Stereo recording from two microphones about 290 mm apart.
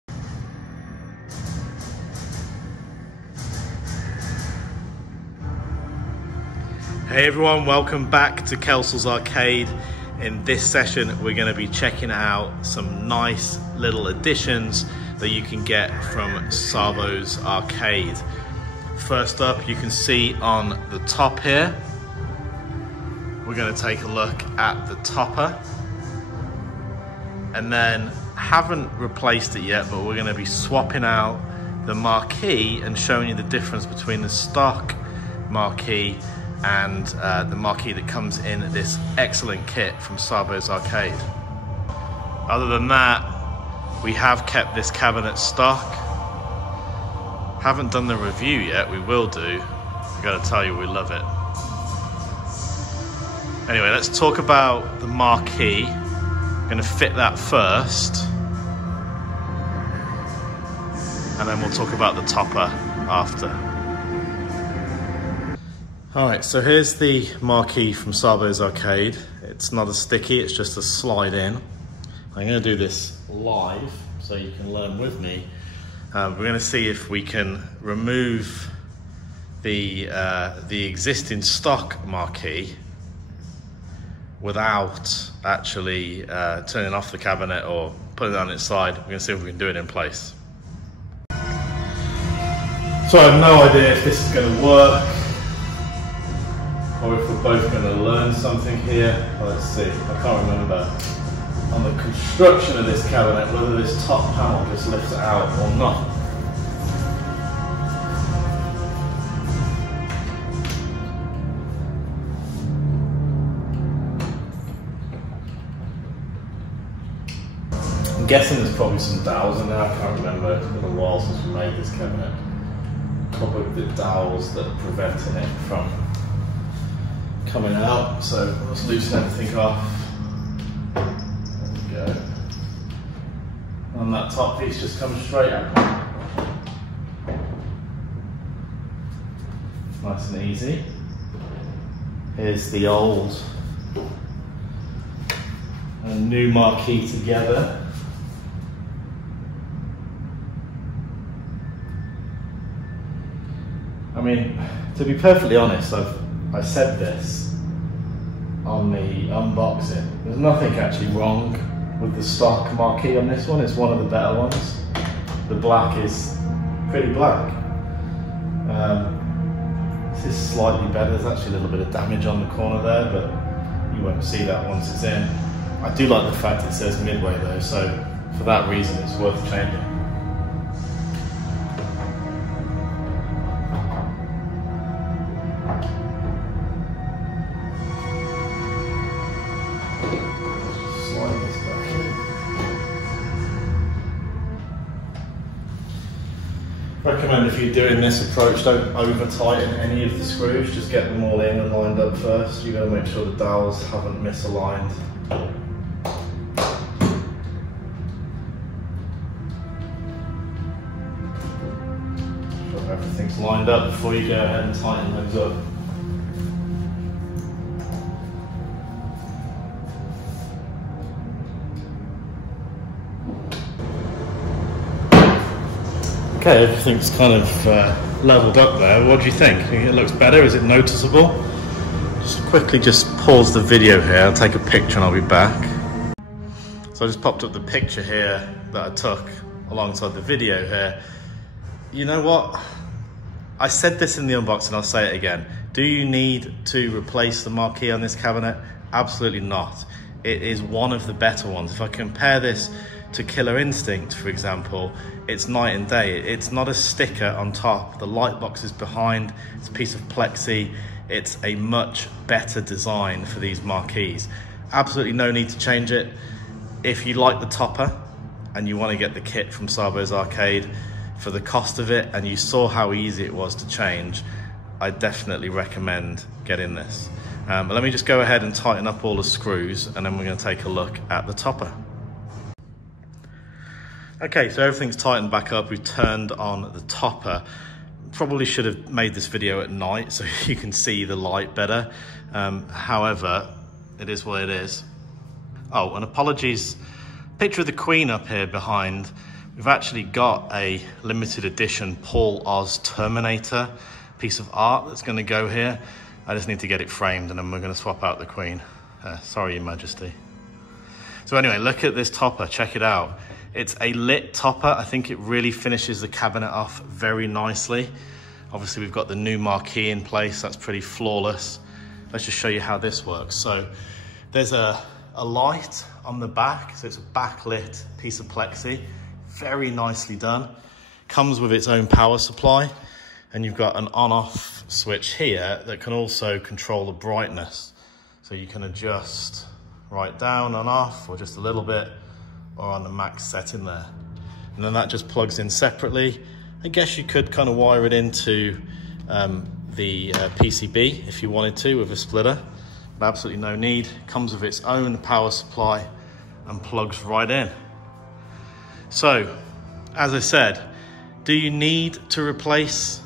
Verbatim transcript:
Hey everyone, welcome back to Kelsel's Arcade. In this session, we're going to be checking out some nice little additions that you can get from Savo's Arcade. First up, you can see on the top here, we're going to take a look at the topper. And then, haven't replaced it yet, but we're going to be swapping out the marquee and showing you the difference between the stock marquee and uh, the marquee that comes in this excellent kit from Savo's Arcade. Other than that, we have kept this cabinet stock. Haven't done the review yet, we will do. I gotta tell you, we love it. Anyway, let's talk about the marquee. I'm gonna fit that first, and then we'll talk about the topper after. Alright, so here's the marquee from Savo's Arcade. It's not a sticky, it's just a slide in. I'm going to do this live so you can learn with me. Uh, we're going to see if we can remove the, uh, the existing stock marquee without actually uh, turning off the cabinet or putting it on its side. We're going to see if we can do it in place. So I have no idea if this is going to work, or if we're both going to learn something here. Let's see, I can't remember on the construction of this cabinet whether this top panel just lifts it out or not. I'm guessing there's probably some dowels in there, I can't remember, it's been a while since we made this cabinet. Probably the dowels that are preventing it from coming out, so let's loosen everything off. There we go. And that top piece just comes straight out. Nice and easy. Here's the old and new marquee together. I mean, to be perfectly honest, I've I said this on the unboxing. There's nothing actually wrong with the stock marquee on this one. It's one of the better ones. The black is pretty black. Um, this is slightly better. There's actually a little bit of damage on the corner there, but you won't see that once it's in. I do like the fact it says Midway though, so for that reason it's worth changing. Recommend if you're doing this approach, don't over tighten any of the screws, just get them all in and lined up first. You've got to make sure the dowels haven't misaligned. Sure everything's lined up before you go ahead and tighten those up. Okay, everything's kind of uh, leveled up there. What do you think? It looks better? Is it noticeable? Just quickly just pause the video here. I'll take a picture and I'll be back. So I just popped up the picture here that I took alongside the video here. You know what? I said this in the unboxing, I'll say it again. Do you need to replace the marquee on this cabinet? Absolutely not. It is one of the better ones. If I compare this to Killer Instinct, for example, it's night and day. It's not a sticker on top, the light box is behind, it's a piece of plexi. It's a much better design for these marquees. Absolutely no need to change it. If you like the topper and you want to get the kit from Sabo's Arcade for the cost of it, and you saw how easy it was to change, I definitely recommend getting this. Um, but let me just go ahead and tighten up all the screws, and then we're going to take a look at the topper. Okay, so everything's tightened back up. We've turned on the topper. Probably should have made this video at night so you can see the light better. Um, however, it is what it is. Oh, and apologies. Picture of the Queen up here behind. We've actually got a limited edition Paul Oz Terminator piece of art that's going to go here. I just need to get it framed, and then we're going to swap out the Queen. Uh, sorry, Your Majesty. So anyway, look at this topper. Check it out. It's a lit topper. I think it really finishes the cabinet off very nicely. Obviously, we've got the new marquee in place. That's pretty flawless. Let's just show you how this works. So there's a, a light on the back. So it's a backlit piece of plexi. Very nicely done. Comes with its own power supply. And you've got an on-off switch here that can also control the brightness. So you can adjust right down and off, or just a little bit, or on the max setting there. And then that just plugs in separately. I guess you could kind of wire it into um, the uh, P C B if you wanted to with a splitter, but absolutely no need. Comes with its own power supply and plugs right in. So, as I said, do you need to replace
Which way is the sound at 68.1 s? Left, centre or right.
Centre.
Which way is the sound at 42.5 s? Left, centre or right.
Centre.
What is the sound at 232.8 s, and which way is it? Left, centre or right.
A man's voice, centre.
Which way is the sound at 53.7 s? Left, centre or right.
Centre.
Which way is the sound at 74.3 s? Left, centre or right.
Left.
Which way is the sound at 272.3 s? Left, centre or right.
Centre.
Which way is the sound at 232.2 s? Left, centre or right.
Left.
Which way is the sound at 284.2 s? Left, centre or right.
Centre.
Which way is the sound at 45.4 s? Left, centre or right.
Centre.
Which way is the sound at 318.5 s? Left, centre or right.
Centre.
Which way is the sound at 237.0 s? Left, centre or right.
Centre.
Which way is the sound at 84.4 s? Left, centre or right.
Centre.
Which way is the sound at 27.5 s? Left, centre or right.
Centre.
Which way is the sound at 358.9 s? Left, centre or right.
Centre.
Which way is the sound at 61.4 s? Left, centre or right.
Centre.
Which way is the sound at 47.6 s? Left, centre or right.
Centre.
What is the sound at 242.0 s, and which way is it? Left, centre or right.
A man's voice, centre.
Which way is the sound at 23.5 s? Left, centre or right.
Centre.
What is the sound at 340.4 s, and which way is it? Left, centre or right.
Speech, centre.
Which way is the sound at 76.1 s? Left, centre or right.
Centre.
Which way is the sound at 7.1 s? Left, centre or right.
Centre.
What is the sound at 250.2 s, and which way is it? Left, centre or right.
A man's voice, centre.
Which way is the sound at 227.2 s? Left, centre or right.
Left.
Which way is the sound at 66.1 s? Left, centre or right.
Centre.